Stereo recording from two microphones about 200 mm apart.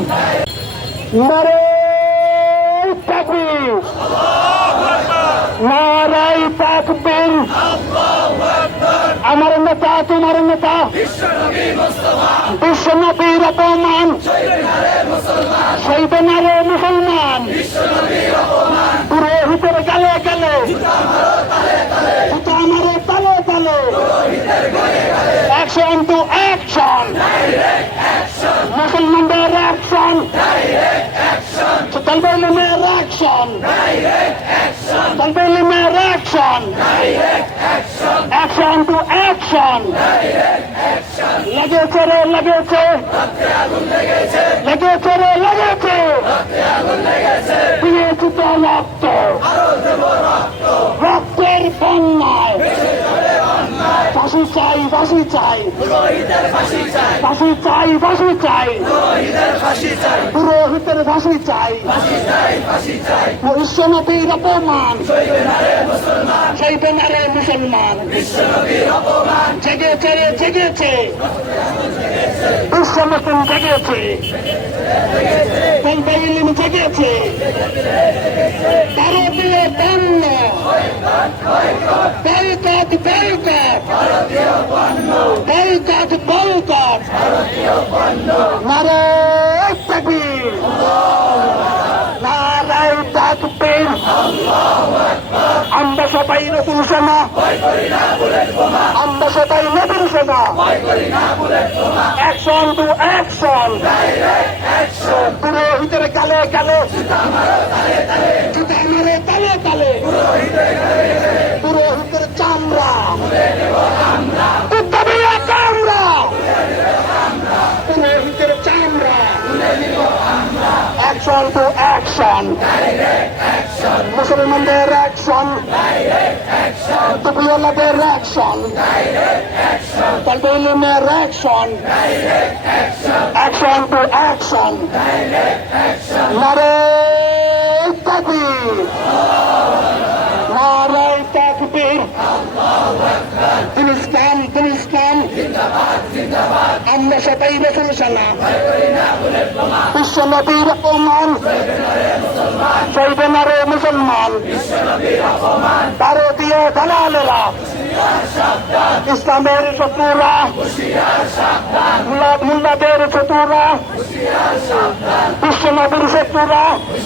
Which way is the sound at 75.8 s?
35° right (ahead or behind).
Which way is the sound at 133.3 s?
10° right (ahead or behind).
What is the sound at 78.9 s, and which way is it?
A man's voice, 40° right (ahead or behind).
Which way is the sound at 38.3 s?
5° right (ahead or behind).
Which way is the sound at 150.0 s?
20° right (ahead or behind).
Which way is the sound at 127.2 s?
20° right (ahead or behind).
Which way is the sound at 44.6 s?
Centre (ahead or behind).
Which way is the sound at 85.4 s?
45° right (ahead or behind).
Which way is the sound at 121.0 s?
15° right (ahead or behind).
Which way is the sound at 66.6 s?
45° right (ahead or behind).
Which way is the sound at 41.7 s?
10° right (ahead or behind).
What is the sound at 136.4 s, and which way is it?
Dog, 15° right (ahead or behind).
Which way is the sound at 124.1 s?
15° right (ahead or behind).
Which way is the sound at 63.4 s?
20° right (ahead or behind).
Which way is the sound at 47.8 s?
10° left (ahead or behind).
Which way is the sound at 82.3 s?
45° right (ahead or behind).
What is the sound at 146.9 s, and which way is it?
A man's voice, 50° right (ahead or behind).